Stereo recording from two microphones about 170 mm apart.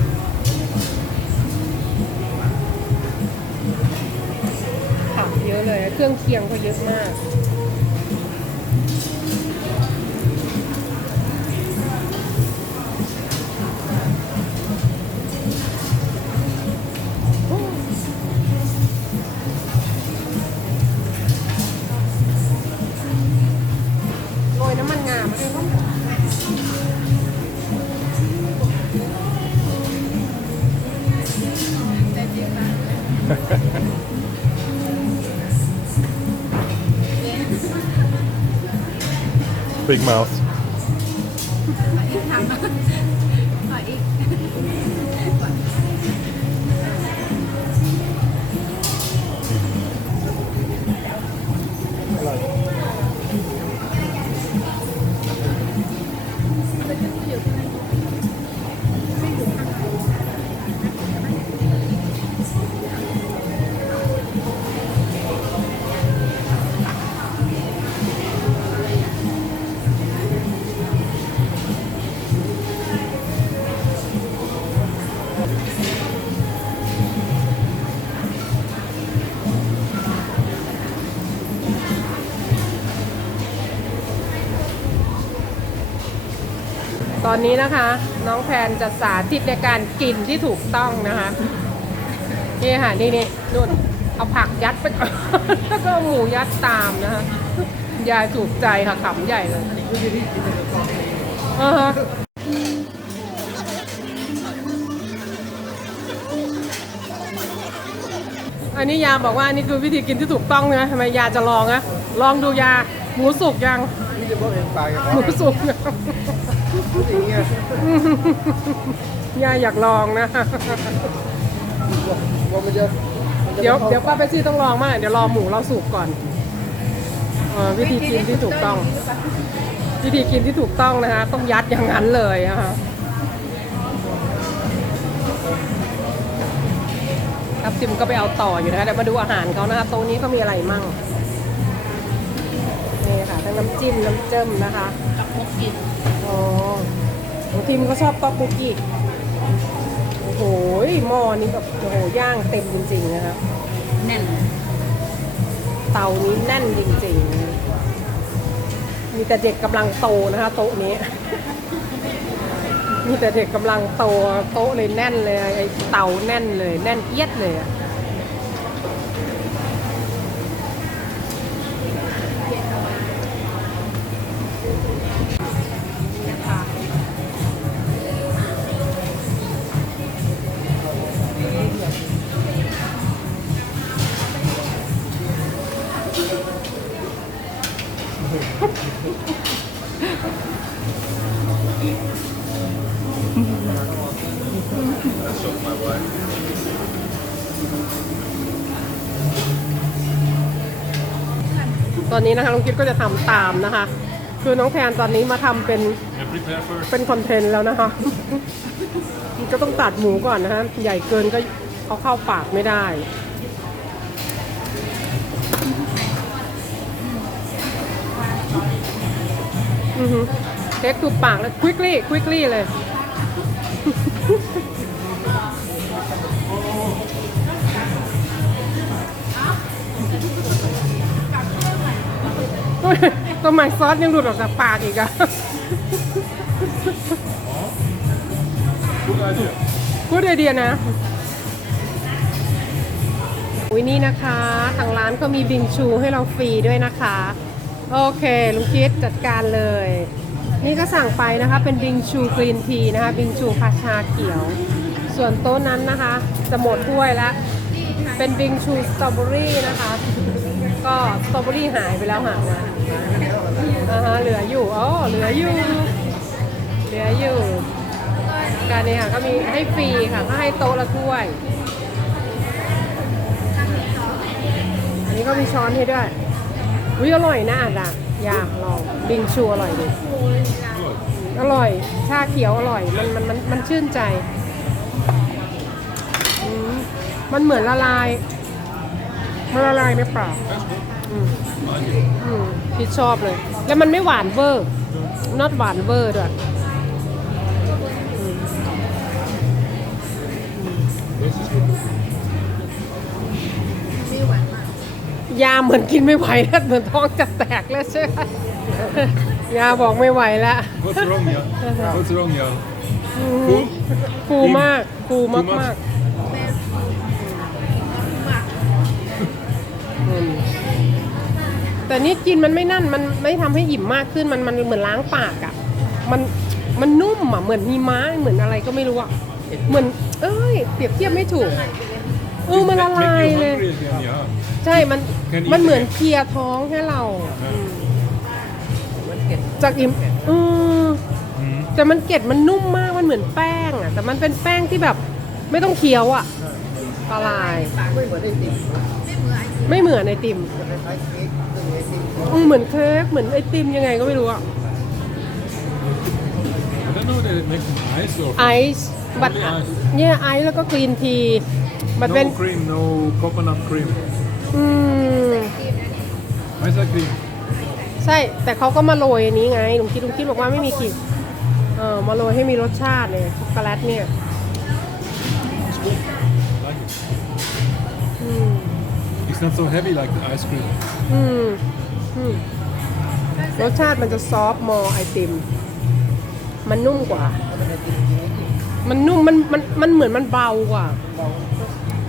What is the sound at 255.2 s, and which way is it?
A woman's voice, 20° right (ahead or behind).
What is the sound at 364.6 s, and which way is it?
A woman's voice, 15° left (ahead or behind).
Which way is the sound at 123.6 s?
10° right (ahead or behind).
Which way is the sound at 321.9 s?
Centre (ahead or behind).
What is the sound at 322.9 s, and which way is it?
A woman's voice, 5° right (ahead or behind).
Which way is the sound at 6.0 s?
55° right (ahead or behind).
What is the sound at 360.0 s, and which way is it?
A woman's voice, 15° left (ahead or behind).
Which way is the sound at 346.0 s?
Centre (ahead or behind).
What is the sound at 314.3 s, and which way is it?
Speech, 5° right (ahead or behind).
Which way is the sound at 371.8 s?
10° left (ahead or behind).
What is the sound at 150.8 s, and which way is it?
Speech, 15° right (ahead or behind).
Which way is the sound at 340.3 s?
5° right (ahead or behind).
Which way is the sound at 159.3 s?
15° right (ahead or behind).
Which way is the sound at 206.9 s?
15° right (ahead or behind).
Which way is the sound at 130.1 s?
10° right (ahead or behind).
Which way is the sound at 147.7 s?
15° right (ahead or behind).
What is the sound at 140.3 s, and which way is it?
Speech, 15° right (ahead or behind).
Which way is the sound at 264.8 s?
10° right (ahead or behind).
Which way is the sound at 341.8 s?
Centre (ahead or behind).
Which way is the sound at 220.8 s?
10° right (ahead or behind).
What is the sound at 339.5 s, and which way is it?
A woman's voice, 5° right (ahead or behind).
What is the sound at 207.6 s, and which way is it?
Speech, 15° right (ahead or behind).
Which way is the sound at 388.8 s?
Centre (ahead or behind).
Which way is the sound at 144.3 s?
15° right (ahead or behind).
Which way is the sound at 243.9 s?
5° right (ahead or behind).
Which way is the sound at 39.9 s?
20° right (ahead or behind).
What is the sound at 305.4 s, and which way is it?
Speech, 5° left (ahead or behind).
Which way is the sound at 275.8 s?
10° left (ahead or behind).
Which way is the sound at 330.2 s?
Centre (ahead or behind).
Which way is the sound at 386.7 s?
15° right (ahead or behind).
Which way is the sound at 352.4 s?
10° right (ahead or behind).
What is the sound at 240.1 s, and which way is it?
A woman's voice, 5° right (ahead or behind).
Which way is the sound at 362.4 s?
15° left (ahead or behind).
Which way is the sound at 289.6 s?
5° left (ahead or behind).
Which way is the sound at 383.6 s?
15° left (ahead or behind).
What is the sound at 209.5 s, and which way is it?
Speech, 15° right (ahead or behind).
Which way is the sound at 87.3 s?
5° right (ahead or behind).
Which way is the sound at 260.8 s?
10° right (ahead or behind).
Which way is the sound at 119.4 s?
10° right (ahead or behind).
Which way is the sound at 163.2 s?
10° right (ahead or behind).